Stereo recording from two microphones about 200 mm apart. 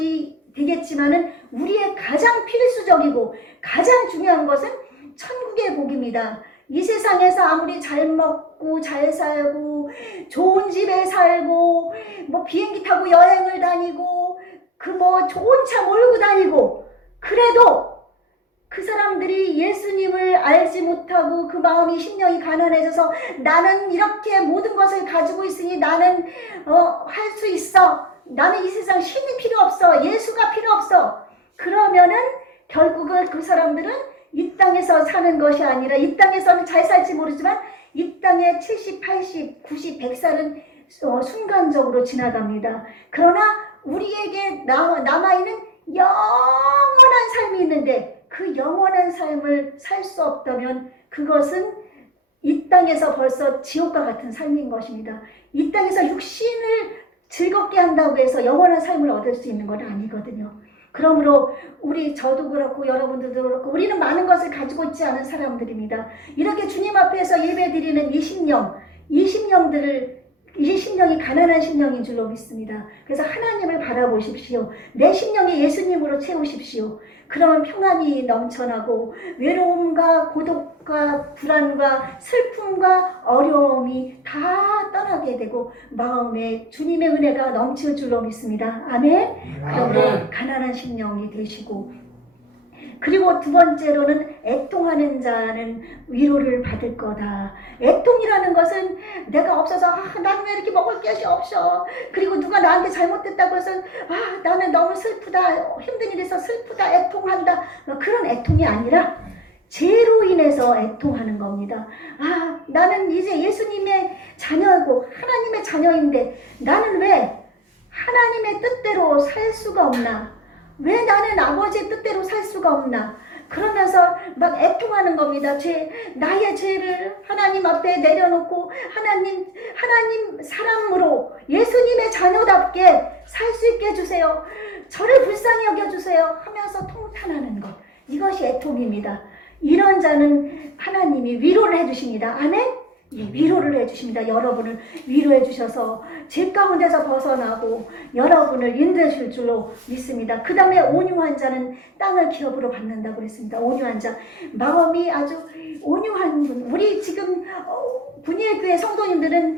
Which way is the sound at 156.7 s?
55° left (ahead or behind).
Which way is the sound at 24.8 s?
55° left (ahead or behind).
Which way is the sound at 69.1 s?
55° left (ahead or behind).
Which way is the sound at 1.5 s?
55° left (ahead or behind).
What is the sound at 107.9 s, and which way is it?
A woman's voice, 55° left (ahead or behind).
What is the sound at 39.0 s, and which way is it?
A woman's voice, 55° left (ahead or behind).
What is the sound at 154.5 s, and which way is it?
A woman's voice, 55° left (ahead or behind).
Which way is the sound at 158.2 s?
55° left (ahead or behind).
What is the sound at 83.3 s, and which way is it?
A woman's voice, 55° left (ahead or behind).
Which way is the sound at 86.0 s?
55° left (ahead or behind).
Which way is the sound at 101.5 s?
55° left (ahead or behind).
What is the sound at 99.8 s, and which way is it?
A woman's voice, 55° left (ahead or behind).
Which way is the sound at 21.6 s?
55° left (ahead or behind).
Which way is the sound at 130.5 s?
55° left (ahead or behind).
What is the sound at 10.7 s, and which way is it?
A woman's voice, 55° left (ahead or behind).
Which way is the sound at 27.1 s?
55° left (ahead or behind).